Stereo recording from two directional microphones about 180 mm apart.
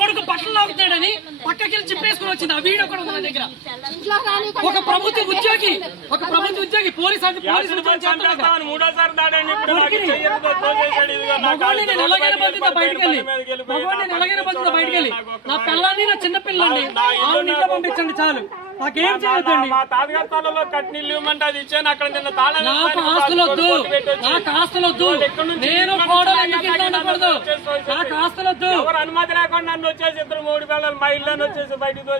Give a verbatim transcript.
కొడుకు బట్టలు లాగుతాడని పక్కకెళ్ళి చిప్పేసుకుని వచ్చింది. ఆ వీడియో కూడా మన దగ్గర. ఒక ప్రభుత్వ ఉద్యోగి ఒక ప్రభుత్వ ఉద్యోగి పోలీసు పోలీసులు నేను ఎలాగైనా పంపిస్తా బయటకు వెళ్ళి నేను ఎలాగైనా పంపిస్తా బయటకు వెళ్ళి నా పిల్లని నా చిన్న పిల్లండి ఆవిడ ఇంట్లో పంపించండి చాలు. నాకేం చేయొద్దండి. నాకు ఆస్తులొద్దు నాకు ఆస్తులొద్దు నేను కూడా ఉండకూడదు నాకు ఆస్తులొద్దు. అనుమతి లేకుండా నన్ను వచ్చేసి ఇద్దరు మూడు పిల్లలు మా ఇల్లు వచ్చేసి బయటకు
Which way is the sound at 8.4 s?
30° left (ahead or behind).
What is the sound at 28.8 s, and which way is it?
A man's voice, 5° left (ahead or behind).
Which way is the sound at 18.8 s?
10° left (ahead or behind).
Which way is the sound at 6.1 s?
15° left (ahead or behind).